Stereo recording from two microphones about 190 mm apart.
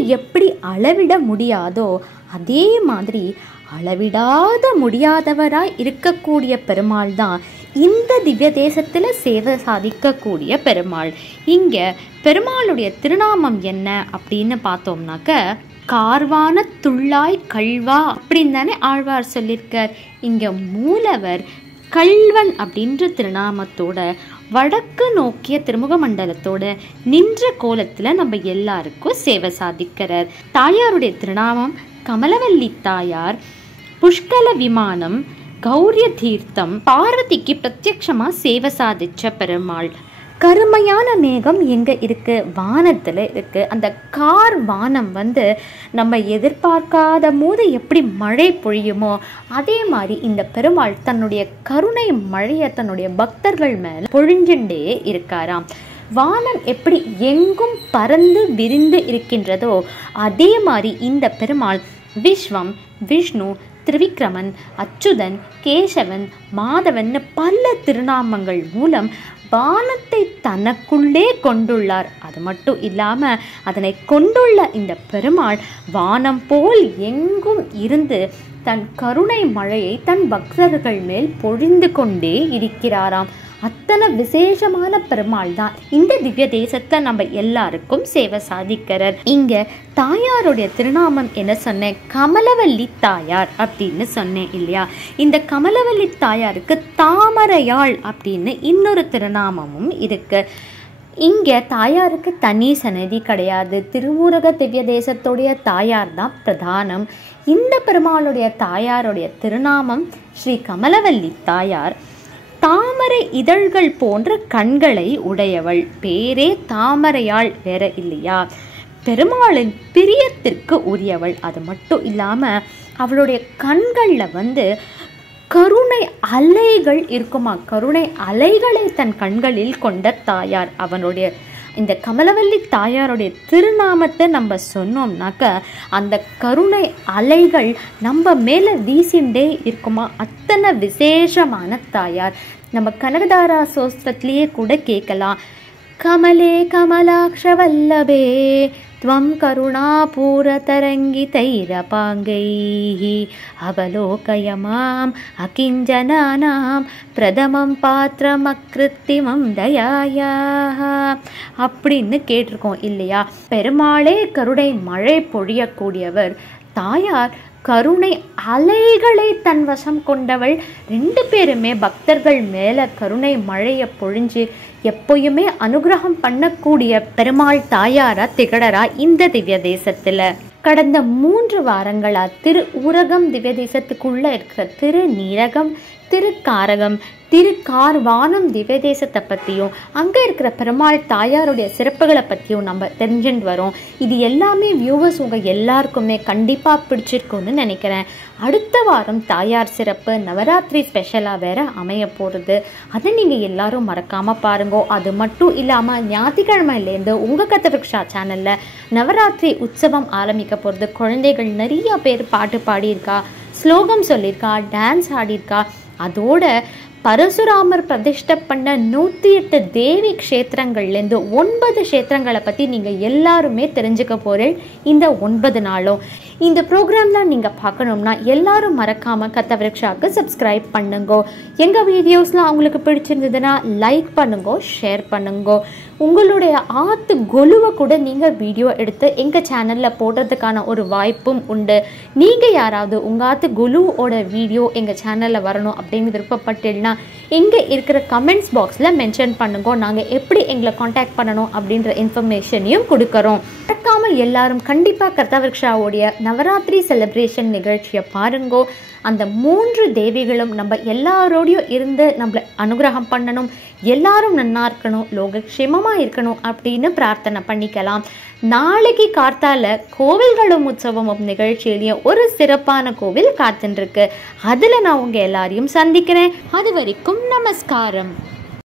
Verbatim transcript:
எப்படி அளவிட முடியாதோ அதே மாதிரி அளவிடாத முடியாதவராய் இருக்கக்கூடிய பெருமாள் தான் இந்த திவ்ய தேசத்தில் சேவை சாதிக்கக்கூடிய பெருமாள். இங்கே பெருமாளுடைய திருநாமம் என்ன அப்படின்னு பார்த்தோம்னாக்க கார்வான துள்ளாய் கல்வா அப்படின்னு தானே ஆழ்வார் சொல்லியிருக்கார். இங்கே மூலவர் கல்வன் அப்படின்ற திருநாமத்தோட வடக்கு நோக்கிய திருமுக மண்டலத்தோட நின்ற கோலத்தில் நம்ம எல்லாருக்கும் சேவை சாதிக்கிறார். தாயாருடைய திருநாமம் கமலவல்லி தாயார், புஷ்கல விமானம், கௌரிய தீர்த்தம், பார்வதிக்கு பிரத்யக்ஷமாக சேவை சாதிச்ச பெருமாள். கருமையான மேகம் எங்கே இருக்குது? வானத்தில் இருக்குது. அந்த கார் வானம் வந்து நம்ம எதிர்பார்க்காத போது எப்படி மழை பொழியுமோ அதே மாதிரி இந்த பெருமாள் தன்னுடைய கருணை மழையை தன்னுடைய பக்தர்கள் மேலே பொழிஞ்சுட்டே இருக்காராம். வானம் எப்படி எங்கும் பறந்து விரிந்து இருக்கின்றதோ அதே மாதிரி இந்த பெருமாள் விஸ்வம், விஷ்ணு, திரிவிக்ரமன், அச்சுதன், கேசவன், மாதவன் பல திருநாமங்கள் மூலம் வானத்தை தனக்குள்ளே கொண்டுள்ளார். அது மட்டும் இல்லாமல் அதனை கொண்டுள்ள இந்த பெருமாள் வானம் போல் எங்கும் இருந்து தன் கருணை மழையை தன் பக்தர்கள் மேல் பொழிந்து கொண்டே இருக்கிறாராம். அத்தனை விசேஷமான பெருமாள் தான் இந்த திவ்ய தேசத்தை நம்ம எல்லாருக்கும் சேவை சாதிக்கிறார். இங்க தாயாருடைய திருநாமம் என்ன சொன்னேன்? கமலவல்லி தாயார் அப்படின்னு சொன்னேன் இல்லையா? இந்த கமலவல்லி தாயாருக்கு தாமரையாள் அப்படின்னு இன்னொரு திருநாமமும் இருக்கு. இங்கே தாயாருக்கு தனி சன்னதி கிடையாது. திருவூரக திவ்ய தேசத்துடைய தாயார் தான் பிரதானம். இந்த பெருமாளுடைய தாயாருடைய திருநாமம் ஸ்ரீ கமலவல்லி தாயார். தாமரை இதழ்கள் போன்ற கண்களை உடையவள். பேரே தாமரையாள் வேற இல்லையா? பெருமாளின் பிரியத்திற்கு உரியவள். அது மட்டும் இல்லாமல் அவளுடைய கண்களில் வந்து கருணை அலைகள் இருக்குமா? கருணை அலைகளை தன் கண்களில் கொண்ட தாயார் அவனுடைய இந்த கமலவல்லி தாயாருடைய திருநாமத்தை நம்ம சொன்னோம்னாக்க அந்த கருணை அலைகள் நம்ம மேலே வீசிண்டே இருக்குமா? அத்தனை விசேஷமான தாயார். நம்ம கனகதாரா சோஸ்திரத்திலேயே கூட கேட்கலாம். கமலே கமலாக்ஷவல்லபே त्वं करुणापूरतरङ्गितैरपाङ्गैः अवलोकय माम् अकिञ्चनानां प्रथमं पात्रमकृत्रिमं दयायाः அப்படின்னு கேட்டிருக்கோம் இல்லையா? பெருமாளே கருணை மழை பொழியக்கூடியவர், தாயார் கருணை அலைகளை தன் வசம் கொண்டவள். ரெண்டு பேருமே பக்தர்கள் மேலே கருணை மழையை பொழிஞ்சு எப்பயுமே அனுகிரகம் பண்ணக்கூடிய பெருமாள் தாயாரா திகழரா இந்த திவ்ய தேசத்துல. கடந்த மூன்று வாரங்களா திரு ஊரகம் திவ்ய தேசத்துக்குள்ள இருக்கிற திரு நீரகம், திரு காரகம், திரு கார்வானம் திவ்ய தேசத்தை பற்றியும் அங்கே இருக்கிற பெருமாள் தாயாருடைய சிறப்புகளை பற்றியும் நம்ம தெரிஞ்சுட்டு வரோம். இது எல்லாமே வியூவர்ஸ் உங்கள் எல்லாருக்குமே கண்டிப்பாக பிடிச்சிருக்குன்னு நினைக்கிறேன். அடுத்த வாரம் தாயார் சிறப்பு நவராத்திரி ஸ்பெஷலாக வேற அமைய போகிறது. அதை நீங்கள் எல்லாரும் மறக்காமல் பாருங்க. அது மட்டும் இல்லாமல் ஞாயிற்றுக்கிழமையிலேருந்து உங்கள் கதவிருக்ஷா சேனலில் நவராத்திரி உற்சவம் ஆரம்பிக்க போகிறது. குழந்தைகள் நிறைய பேர் பாட்டு பாடியிருக்கா, ஸ்லோகம் சொல்லியிருக்கா, டான்ஸ் ஆடியிருக்கா. அதோட பரசுராமர் பிரதிஷ்டை பண்ண நூற்றி எட்டு தேவி க்ஷேத்திரங்கள்லேருந்து ஒன்பது க்ஷேத்திரங்களை பற்றி நீங்கள் எல்லாருமே தெரிஞ்சுக்க போகிறேன் இந்த ஒன்பது நாளும். இந்த ப்ரோக்ராம்லாம் நீங்கள் பார்க்கணும்னா எல்லாரும் மறக்காமல் கதவிருக்ஷாவுக்கு சப்ஸ்கிரைப் பண்ணுங்க. எங்கள் வீடியோஸ்லாம் உங்களுக்கு பிடிச்சிருந்ததுன்னா லைக் பண்ணுங்க, ஷேர் பண்ணுங்க. உங்களுடைய ஆத்து கொலுவை கூட நீங்கள் வீடியோ எடுத்து எங்கள் சேனலில் போடுறதுக்கான ஒரு வாய்ப்பும் உண்டு. நீங்கள் யாராவது உங்கள் ஆத்து கொலுவோட வீடியோ எங்கள் சேனலில் வரணும் அப்படின்னு விருப்பப்பட்டீங்கன்னா இங்கே இருக்கிற கமெண்ட்ஸ் பாக்ஸில் மென்ஷன் பண்ணுங்க. நாங்கள் எப்படி எங்களை காண்டாக்ட் பண்ணணும் அப்படின்ற இன்ஃபர்மேஷனையும் கொடுக்குறோம். மறக்காமல் எல்லாரும் கண்டிப்பாக கதவிருக்ஷாவுடைய நவராத்திரி செலிப்ரேஷன் நிகழ்ச்சியை பாருங்கோ. அந்த மூன்று தேவிகளும் நம்ம எல்லாரோடையும் இருந்து நம்மளை அனுகிரகம் பண்ணணும், எல்லாரும் நன்னா இருக்கணும், லோகக்ஷேமமாக இருக்கணும் அப்படின்னு பிரார்த்தனை பண்ணிக்கலாம். நாளைக்கு கார்த்தால கோவில்களும் உற்சவமும் நிகழ்ச்சியிலையும் ஒரு சிறப்பான கோவில் காத்துருக்கு. அதில் நான் உங்கள் எல்லாரையும் சந்திக்கிறேன். அது வரைக்கும் நமஸ்காரம்.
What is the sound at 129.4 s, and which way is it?
A woman's voice, 10° right (ahead or behind).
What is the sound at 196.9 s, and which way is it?
A woman's voice, 5° left (ahead or behind).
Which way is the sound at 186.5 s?
Centre (ahead or behind).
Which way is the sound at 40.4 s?
15° right (ahead or behind).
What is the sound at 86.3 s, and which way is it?
A woman's voice, centre (ahead or behind).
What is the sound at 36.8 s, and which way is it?
Speech, 5° left (ahead or behind).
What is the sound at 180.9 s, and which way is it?
A woman's voice, 20° left (ahead or behind).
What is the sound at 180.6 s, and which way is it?
A woman's voice, 5° left (ahead or behind).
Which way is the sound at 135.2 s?
15° right (ahead or behind).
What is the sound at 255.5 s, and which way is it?
A woman's voice, 5° left (ahead or behind).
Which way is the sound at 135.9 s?
5° left (ahead or behind).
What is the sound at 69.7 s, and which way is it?
A woman's voice, centre (ahead or behind).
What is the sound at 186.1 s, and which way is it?
A woman's voice, 15° left (ahead or behind).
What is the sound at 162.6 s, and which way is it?
A woman's voice, 5° left (ahead or behind).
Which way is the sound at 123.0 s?
10° left (ahead or behind).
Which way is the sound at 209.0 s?
5° left (ahead or behind).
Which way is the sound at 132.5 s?
5° right (ahead or behind).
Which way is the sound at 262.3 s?
Centre (ahead or behind).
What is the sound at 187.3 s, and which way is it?
A woman's voice, 15° left (ahead or behind).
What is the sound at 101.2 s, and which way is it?
A woman's voice, 5° left (ahead or behind).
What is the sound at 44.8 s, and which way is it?
Speech, centre (ahead or behind).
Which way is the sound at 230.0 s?
15° left (ahead or behind).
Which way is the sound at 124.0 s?
5° right (ahead or behind).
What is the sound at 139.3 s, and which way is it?
Child singing, 5° right (ahead or behind).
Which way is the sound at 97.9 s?
Centre (ahead or behind).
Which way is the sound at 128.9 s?
Centre (ahead or behind).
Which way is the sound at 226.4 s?
15° left (ahead or behind).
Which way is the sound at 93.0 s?
5° right (ahead or behind).